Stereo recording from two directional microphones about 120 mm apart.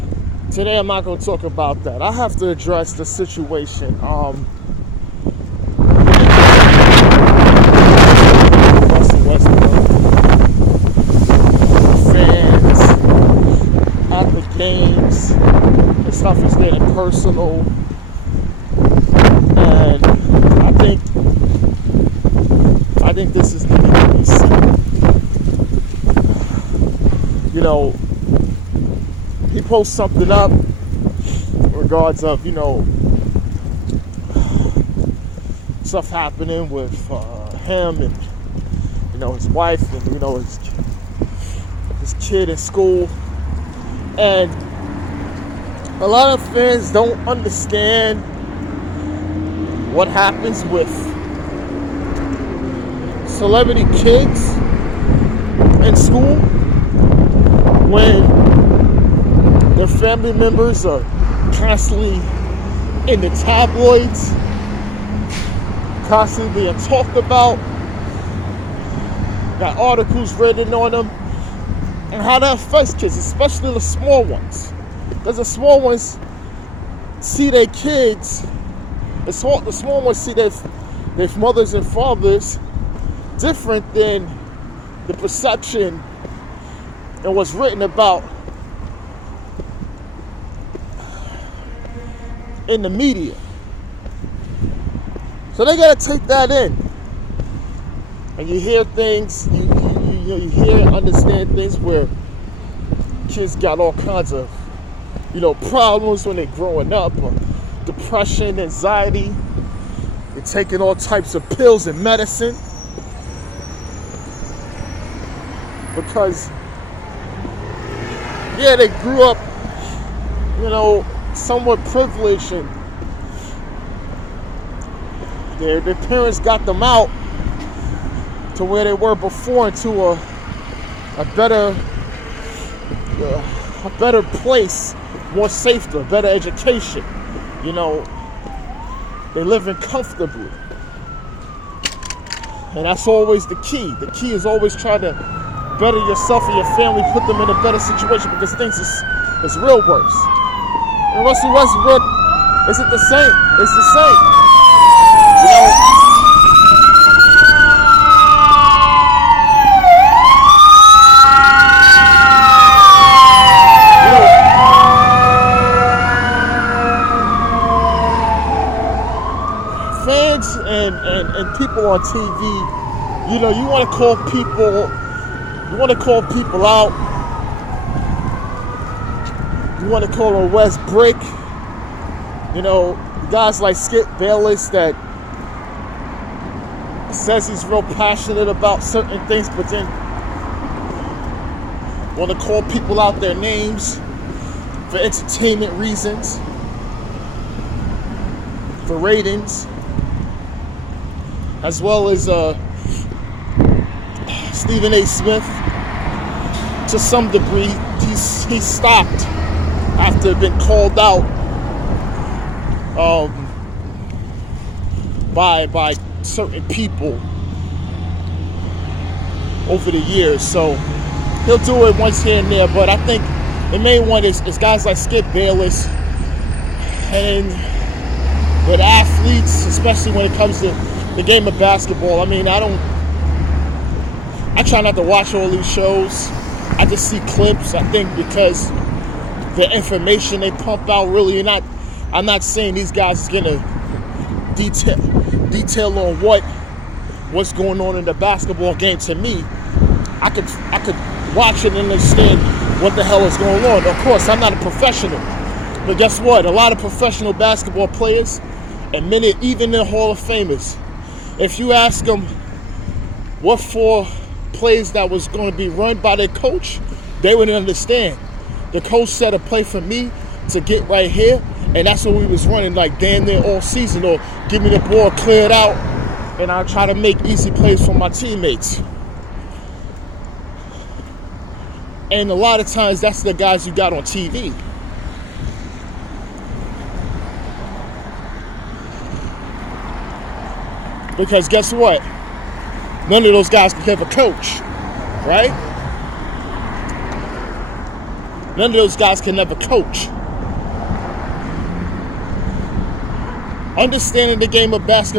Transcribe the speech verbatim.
Today I'm not going to talk about that. I have to address the situation. Um, Russell Westbrook, fans at the games, the stuff is getting personal, and I think I think this is needed to be seen. You know, he posts something up in regards of, you know, stuff happening with uh, him and, you know, his wife and, you know, his, his kid in school. And a lot of fans don't understand what happens with celebrity kids in school when their family members are constantly in the tabloids, constantly being talked about, got articles written on them, and how that affects kids, especially the small ones. Because the small ones see their kids, the small, the small ones see their, their mothers and fathers different than the perception and what's written about in the media. So they gotta take that in. And you hear things, you, you, you, you hear and understand things where kids got all kinds of, you know, problems when they're growing up, or depression, anxiety. They're taking all types of pills and medicine because, yeah, they grew up, you know, somewhat privileged, and their, their parents got them out to where they were before, into a a better uh, a better place, more safer, better education. You know, they're living comfortably, and that's always the key. The key is always trying to better yourself and your family, put them in a better situation, because things is is real worse. And Russell Westbrook, is it the same? It's the same. You know, you know, fans and, and, and people on T V, you know, you want to call people, you want to call people out. You want to call a West Brick. You know, guys like Skip Bayless that says he's real passionate about certain things, but then want to call people out their names for entertainment reasons, for ratings, as well as uh, Stephen A. Smith. To some degree, he's he stopped after being called out um, by by certain people over the years. So he'll do it once here and there, but I think the main one is, is guys like Skip Bayless, and with athletes, especially when it comes to the game of basketball. I mean, I don't, I try not to watch all these shows. I just see clips, I think, because the information they pump out really, not, I'm not saying these guys is gonna detail detail on what what's going on in the basketball game. To me, I could I could watch it and understand what the hell is going on. Of course, I'm not a professional, but guess what? A lot of professional basketball players, and many, even the Hall of Famers, if you ask them what four plays that was going to be run by their coach, they wouldn't understand. The coach said a play for me to get right here, and that's what we was running like damn near all season, or give me the ball cleared out, and I'll try to make easy plays for my teammates. And a lot of times, that's the guys you got on T V. Because guess what? None of those guys can have a coach, right? None of those guys can have a coach. Understanding the game of basketball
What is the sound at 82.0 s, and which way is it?
Speech, 60° right (ahead or behind).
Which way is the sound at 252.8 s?
45° right (ahead or behind).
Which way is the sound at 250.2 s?
45° right (ahead or behind).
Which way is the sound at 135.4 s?
55° right (ahead or behind).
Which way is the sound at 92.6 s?
40° right (ahead or behind).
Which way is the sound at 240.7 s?
85° right.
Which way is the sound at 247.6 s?
45° right (ahead or behind).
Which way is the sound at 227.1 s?
70° right (ahead or behind).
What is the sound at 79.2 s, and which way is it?
Speech, 45° right (ahead or behind).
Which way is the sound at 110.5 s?
30° right (ahead or behind).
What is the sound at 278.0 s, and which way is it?
Speech, 55° right (ahead or behind).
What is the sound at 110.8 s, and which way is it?
Speech, 40° right (ahead or behind).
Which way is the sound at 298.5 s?
65° right (ahead or behind).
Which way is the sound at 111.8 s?
50° right (ahead or behind).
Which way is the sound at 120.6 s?
45° right (ahead or behind).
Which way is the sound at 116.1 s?
35° right (ahead or behind).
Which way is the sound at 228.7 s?
65° right (ahead or behind).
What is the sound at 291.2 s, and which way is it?
Speech, 65° right (ahead or behind).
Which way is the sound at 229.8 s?
90° right.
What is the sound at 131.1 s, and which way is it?
Speech, 40° right (ahead or behind).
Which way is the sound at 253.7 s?
45° right (ahead or behind).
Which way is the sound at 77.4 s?
45° right (ahead or behind).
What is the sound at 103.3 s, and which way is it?
Speech, 45° right (ahead or behind).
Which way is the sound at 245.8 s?
45° right (ahead or behind).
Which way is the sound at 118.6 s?
35° right (ahead or behind).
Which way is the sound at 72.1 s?
45° right (ahead or behind).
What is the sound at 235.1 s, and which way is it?
Speech, 90° right.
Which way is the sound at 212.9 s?
55° right (ahead or behind).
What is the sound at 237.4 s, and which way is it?
Speech, 90° right.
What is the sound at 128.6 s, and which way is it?
Speech, 40° right (ahead or behind).